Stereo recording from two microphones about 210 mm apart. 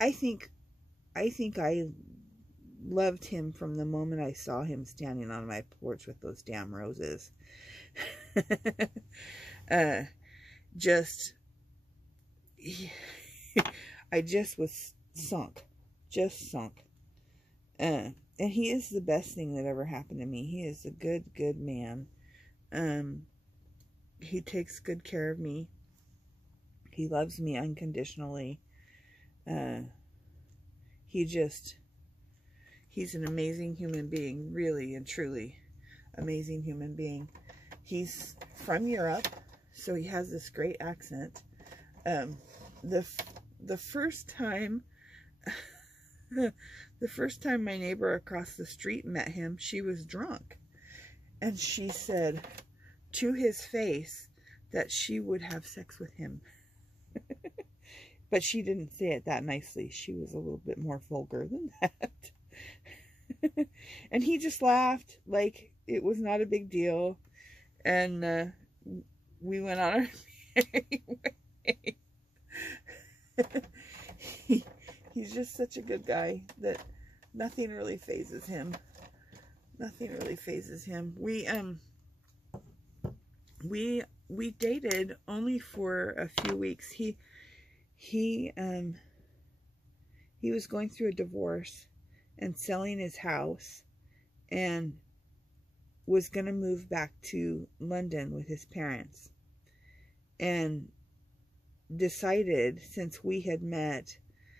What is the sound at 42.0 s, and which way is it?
Speech, 15° right (ahead or behind).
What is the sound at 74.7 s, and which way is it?
Speech, 15° right (ahead or behind).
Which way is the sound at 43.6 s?
15° right (ahead or behind).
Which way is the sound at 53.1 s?
5° right (ahead or behind).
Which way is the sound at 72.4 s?
10° right (ahead or behind).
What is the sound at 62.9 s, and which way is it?
Speech, centre (ahead or behind).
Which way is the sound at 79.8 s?
15° right (ahead or behind).